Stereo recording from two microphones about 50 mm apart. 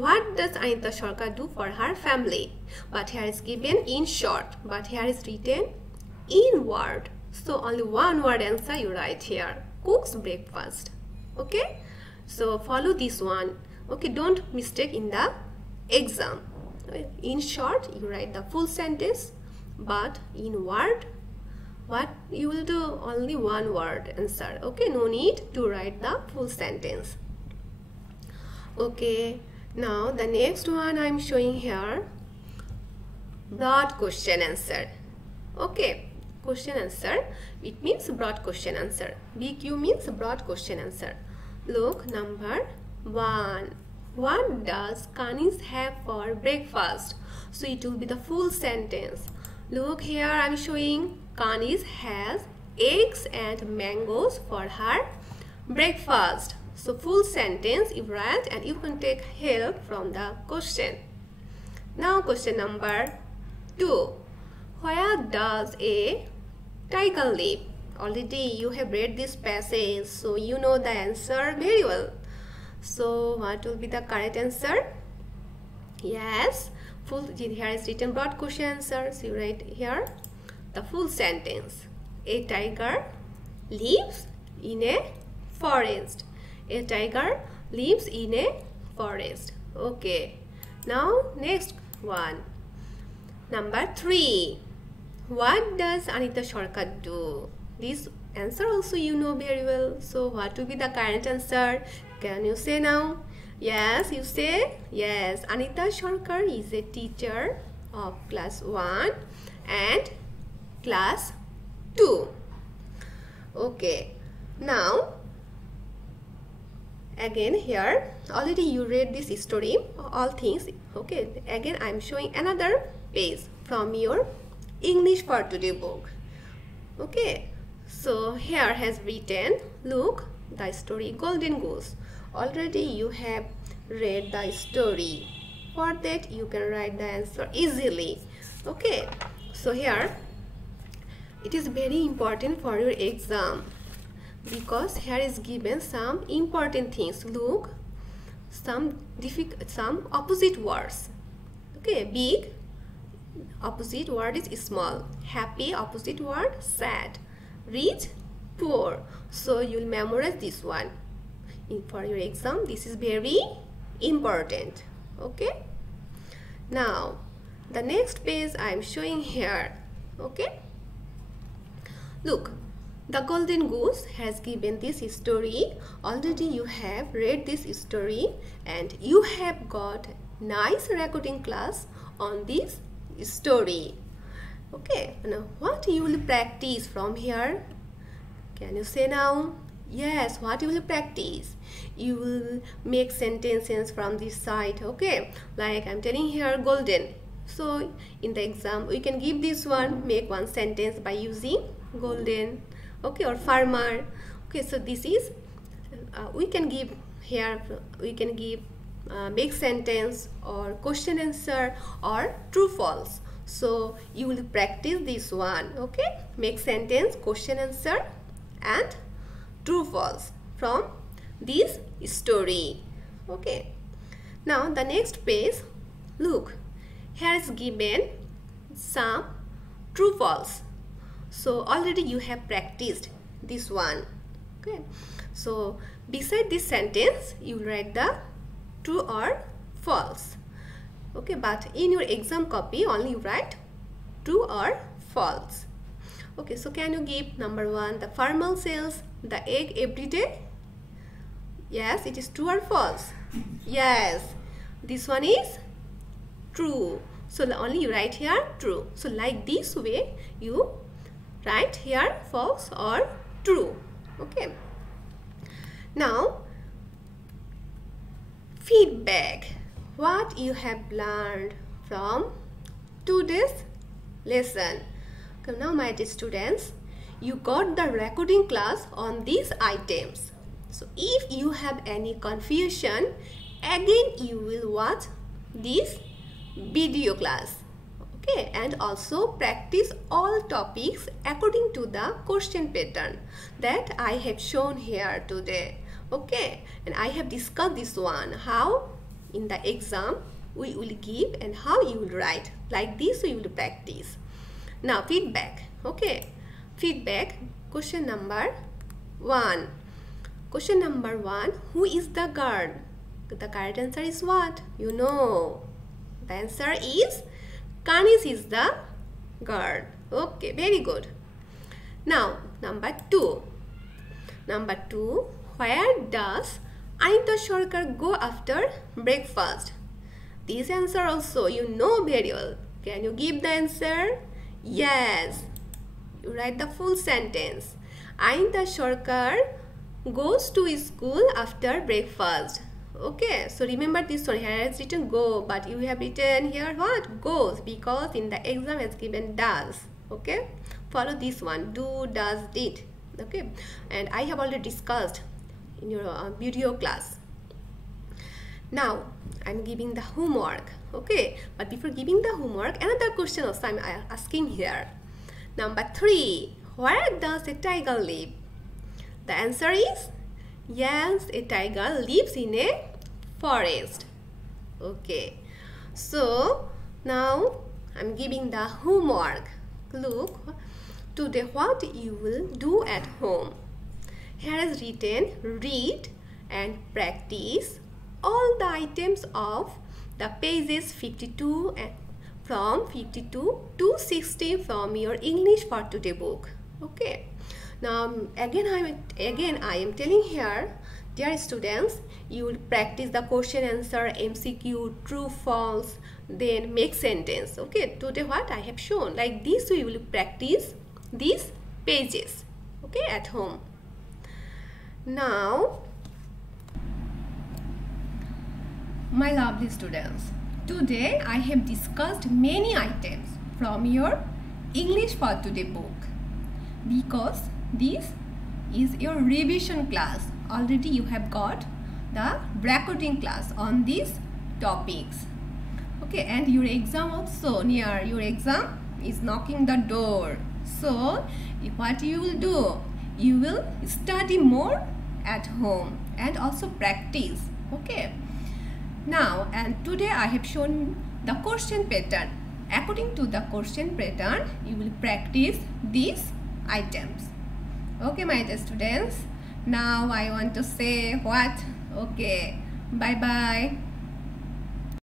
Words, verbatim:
What does Anita Sarkar do for her family? But here is given in short, but here is written in word. So only one word answer you write here. Cooks breakfast. Okay? So follow this one. Okay, don't mistake in the exam. In short, you write the full sentence, but in word, what you will do? Only one word answer. Okay, no need to write the full sentence. Okay, now the next one I am showing here, broad question answer. Okay, question answer, it means broad question answer. B Q means broad question answer. Look, number one. What does Kanis have for breakfast? So it will be the full sentence. Look here, I am showing Kanis has eggs and mangoes for her breakfast. So full sentence you write and you can take help from the question. Now question number two. Where does a tiger live? Already you have read this passage, so you know the answer very well. So what will be the correct answer? Yes, full, here is written broad question answer. So you write here the full sentence. A tiger lives in a forest. A tiger lives in a forest. Okay. Now next one. Number three. What does Anita Sarkar do? This answer also you know very well. So what will be the correct answer? Can you say now? Yes, you say. Yes, Anita Sarkar is a teacher of class one and class two. Okay. Now again here already you read this story, all things. Okay, again I am showing another page from your English for Today book. Okay, so here has written, look, the story Golden Goose. Already you have read the story. For that you can write the answer easily. Okay, so here it is very important for your exam, because here is given some important things. Look, some difficult, some opposite words. Okay, big opposite word is small. Happy opposite word sad. Rich, poor. So you'll memorize this one in for your exam. This is very important. Okay. Now the next page I am showing here. Okay. Look. The Golden Goose has given this story. Already you have read this story and you have got nice recording class on this story. Okay, now what you will practice from here? Can you say now? Yes, what you will practice? You will make sentences from this side. Okay, like I'm telling here golden. So in the exam we can give this one, make one sentence by using golden. Okay, or farmer. Okay, so this is uh, we can give here, we can give uh, make sentence or question answer or true false. So you will practice this one. Okay, make sentence, question answer and true false from this story. Okay, now the next page, look, here is given some true false. So already you have practiced this one. Okay, so beside this sentence you will write the true or false. Okay, but in your exam copy only you write true or false. Okay, so can you give number one, the farmer sells the egg every day? Yes, it is true or false? Yes, this one is true. So only you write here true. So like this way you write here false or true. Okay. Now feedback. What you have learned from today's lesson. Okay, now my dear students, you got the recording class on these items. So if you have any confusion, again you will watch this video class. Okay, and also practice all topics according to the question pattern that I have shown here today. Okay, and I have discussed this one, how in the exam we will give and how you will write. Like this you will practice. Now feedback. Okay, feedback. Question number one. Question number one. Who is the guard? The correct answer is what? You know. The answer is Ganesh is the guard. Okay, very good. Now number two. Number two. Where does Anita Sarkar go after breakfast? This answer also you know very well. Can you give the answer? Yes. You write the full sentence. Anita Sarkar goes to school after breakfast. Okay, so remember this one. Here it's written go, but you have written here what? Goes, because in the exam it's given does. Okay, follow this one. Do, does, did. Okay, and I have already discussed in your uh, video class. Now I'm giving the homework. Okay, but before giving the homework, another question also I'm asking here. Number three. Where does a tiger live? The answer is yes, a tiger lives in a forest. Okay, so now I'm giving the homework. Look today what you will do at home. Here is written read and practice all the items of the pages fifty-two and from fifty-two to sixty from your English for Today book. Okay. Now again I am again I am telling here, dear students, you will practice the question answer, M C Q, true, false, then make sentence. Okay. Today what I have shown, like this we will practice these pages. Okay, at home. Now, my lovely students, today I have discussed many items from your English for Today book, because this is your revision class. Already you have got the recording class on these topics. Okay, and your exam also near. Your exam is knocking the door. So what you will do? You will study more at home and also practice. Okay. Now, and today I have shown the question pattern. According to the question pattern, you will practice these items. Okay, my dear students. Now I want to say what? Okay. Bye bye.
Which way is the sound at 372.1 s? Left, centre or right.
Centre.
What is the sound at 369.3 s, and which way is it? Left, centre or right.
A woman's voice, centre.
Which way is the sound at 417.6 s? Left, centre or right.
Centre.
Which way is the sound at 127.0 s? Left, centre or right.
Centre.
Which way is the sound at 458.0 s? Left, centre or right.
Centre.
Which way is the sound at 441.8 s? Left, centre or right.
Centre.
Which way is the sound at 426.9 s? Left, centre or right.
Centre.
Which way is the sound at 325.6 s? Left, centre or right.
Centre.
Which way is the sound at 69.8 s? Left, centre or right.
Centre.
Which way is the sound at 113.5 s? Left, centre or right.
Centre.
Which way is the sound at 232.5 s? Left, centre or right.
Centre.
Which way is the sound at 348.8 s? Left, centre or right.
Centre.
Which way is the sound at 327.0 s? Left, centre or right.
Centre.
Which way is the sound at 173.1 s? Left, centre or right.
Centre.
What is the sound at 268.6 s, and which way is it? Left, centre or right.
A woman's voice, centre.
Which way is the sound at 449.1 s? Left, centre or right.
Centre.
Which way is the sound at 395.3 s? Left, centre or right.
Centre.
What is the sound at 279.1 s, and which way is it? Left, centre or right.
A woman's voice, centre.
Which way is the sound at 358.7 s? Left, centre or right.
Centre.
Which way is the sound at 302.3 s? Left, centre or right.
Centre.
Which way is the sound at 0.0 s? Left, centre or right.
Centre.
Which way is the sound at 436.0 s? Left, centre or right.
Centre.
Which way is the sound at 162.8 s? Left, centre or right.
Centre.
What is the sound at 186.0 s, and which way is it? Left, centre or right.
Music, centre.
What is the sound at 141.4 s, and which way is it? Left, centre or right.
A woman's voice, centre.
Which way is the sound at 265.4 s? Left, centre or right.
Centre.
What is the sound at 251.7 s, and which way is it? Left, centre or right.
A woman's voice, centre.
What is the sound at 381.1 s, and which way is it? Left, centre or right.
Speech, centre.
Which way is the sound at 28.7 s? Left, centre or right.
Centre.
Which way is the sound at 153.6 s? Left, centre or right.
Centre.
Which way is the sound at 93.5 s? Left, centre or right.
Centre.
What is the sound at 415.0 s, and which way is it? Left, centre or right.
A woman's voice, centre.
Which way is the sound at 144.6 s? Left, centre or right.
Centre.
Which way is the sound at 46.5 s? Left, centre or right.
Centre.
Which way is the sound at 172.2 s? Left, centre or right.
Centre.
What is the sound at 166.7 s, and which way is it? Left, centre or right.
A woman's voice, centre.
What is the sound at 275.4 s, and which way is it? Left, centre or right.
A woman's voice, centre.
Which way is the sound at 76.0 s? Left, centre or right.
Centre.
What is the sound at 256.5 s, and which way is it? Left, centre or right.
A woman's voice, centre.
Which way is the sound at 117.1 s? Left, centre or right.
Centre.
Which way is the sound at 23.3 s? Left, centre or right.
Centre.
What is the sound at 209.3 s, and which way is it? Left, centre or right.
A woman's voice, centre.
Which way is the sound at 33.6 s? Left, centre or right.
Centre.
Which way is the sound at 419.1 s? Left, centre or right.
Centre.